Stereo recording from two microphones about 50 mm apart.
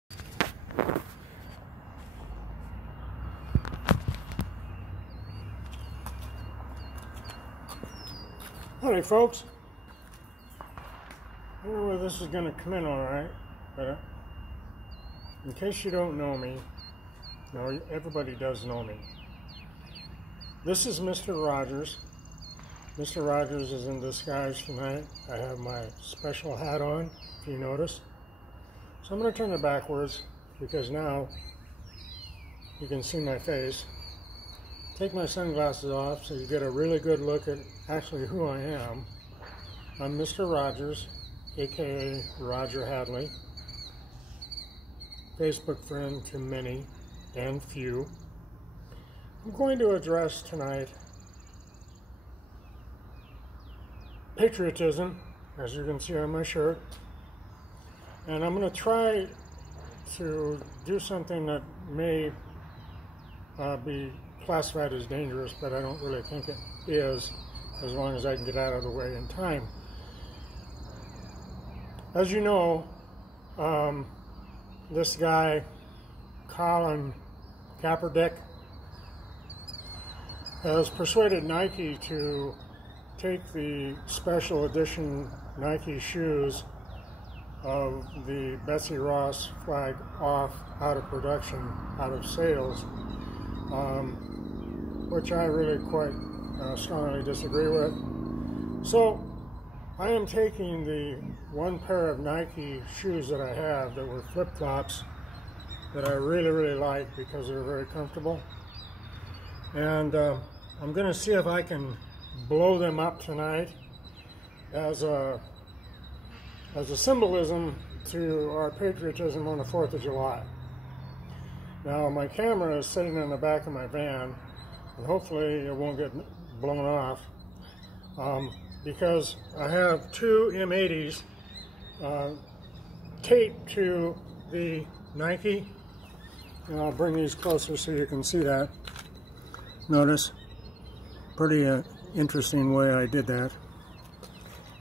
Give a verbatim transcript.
Alright folks, I don't know whether this is going to come in alright, but in case you don't know me, no, everybody does know me. This is Mister Rogers. Mister Rogers is in disguise tonight. I have my special hat on, if you notice. So I'm going to turn it backwards, because now you can see my face. Take my sunglasses off so you get a really good look at actually who I am. I'm Mister Rogers, aka Roger Hadley. Facebook friend to many and few. I'm going to address tonight patriotism, as you can see on my shirt. And I'm going to try to do something that may uh, be classified as dangerous, but I don't really think it is, as long as I can get out of the way in time. As you know, um, this guy, Colin Kaepernick, has persuaded Nike to take the special edition Nike shoes of the Betsy Ross flag off, out of production, out of sales, um, which I really quite uh, strongly disagree with. So I am taking the one pair of Nike shoes that I have that were flip-flops that I really, really like because they're very comfortable. And uh, I'm going to see if I can blow them up tonight as a, as a symbolism to our patriotism on the fourth of July. Now my camera is sitting in the back of my van, and hopefully it won't get blown off, um, because I have two M eighties uh, taped to the Nike, and I'll bring these closer so you can see that. Notice, pretty uh, interesting way I did that.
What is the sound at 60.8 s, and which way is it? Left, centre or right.
Speech, left.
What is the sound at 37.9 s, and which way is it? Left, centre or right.
Cricket, left.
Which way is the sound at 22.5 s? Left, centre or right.
Left.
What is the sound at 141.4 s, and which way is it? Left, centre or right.
Speech, left.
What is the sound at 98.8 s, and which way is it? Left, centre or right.
Speech, left.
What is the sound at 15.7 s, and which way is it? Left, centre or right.
Speech, left.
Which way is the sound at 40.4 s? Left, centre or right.
Centre.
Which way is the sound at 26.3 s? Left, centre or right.
Left.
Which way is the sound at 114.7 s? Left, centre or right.
Left.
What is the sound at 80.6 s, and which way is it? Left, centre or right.
Speech, left.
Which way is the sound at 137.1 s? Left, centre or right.
Left.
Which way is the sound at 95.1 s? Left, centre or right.
Left.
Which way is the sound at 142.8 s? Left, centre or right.
Left.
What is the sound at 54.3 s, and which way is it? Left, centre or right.
Speech, left.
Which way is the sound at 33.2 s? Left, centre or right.
Left.